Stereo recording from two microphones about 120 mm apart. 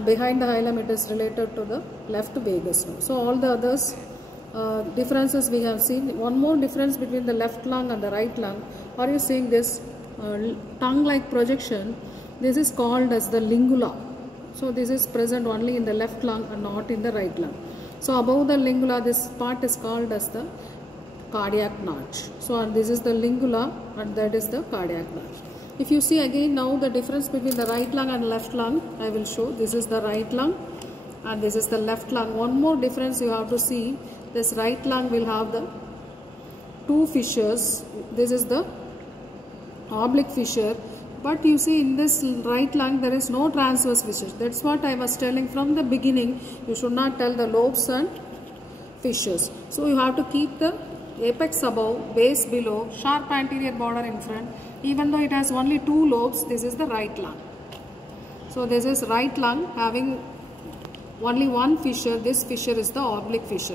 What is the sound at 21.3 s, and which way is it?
A woman's voice, 30° left (ahead or behind).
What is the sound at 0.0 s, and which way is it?
A woman's voice, 25° left (ahead or behind).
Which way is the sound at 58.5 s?
25° left (ahead or behind).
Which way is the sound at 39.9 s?
25° left (ahead or behind).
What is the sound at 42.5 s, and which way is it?
A woman's voice, 20° left (ahead or behind).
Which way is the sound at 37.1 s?
20° left (ahead or behind).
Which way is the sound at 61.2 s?
25° left (ahead or behind).